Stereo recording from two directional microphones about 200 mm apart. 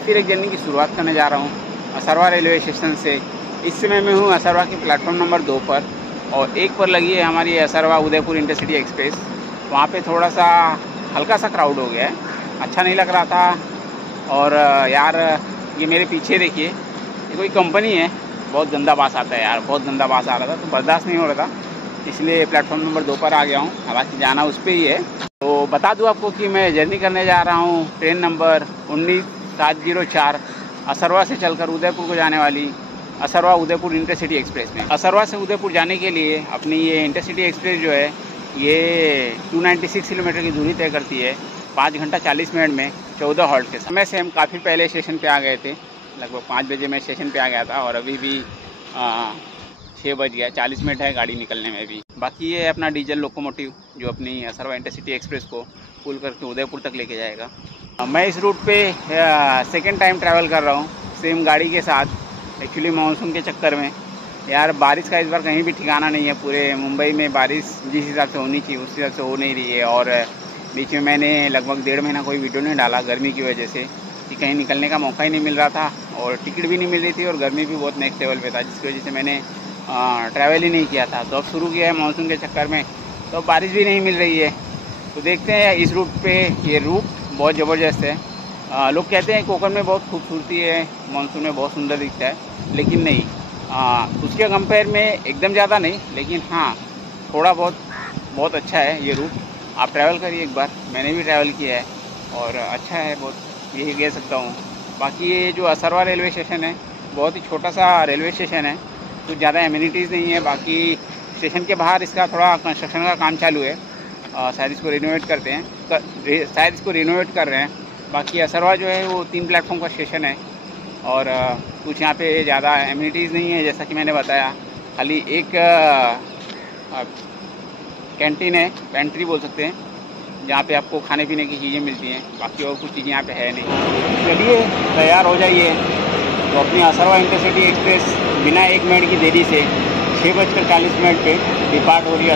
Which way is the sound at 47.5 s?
15° right (ahead or behind).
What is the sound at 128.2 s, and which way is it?
Speech, 15° right (ahead or behind).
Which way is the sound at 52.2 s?
5° right (ahead or behind).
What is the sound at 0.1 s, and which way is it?
Speech, 15° right (ahead or behind).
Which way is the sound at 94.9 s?
15° right (ahead or behind).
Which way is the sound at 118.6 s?
15° right (ahead or behind).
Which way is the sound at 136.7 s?
15° right (ahead or behind).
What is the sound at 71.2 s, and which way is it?
Speech, 15° right (ahead or behind).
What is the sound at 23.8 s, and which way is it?
Speech, 20° right (ahead or behind).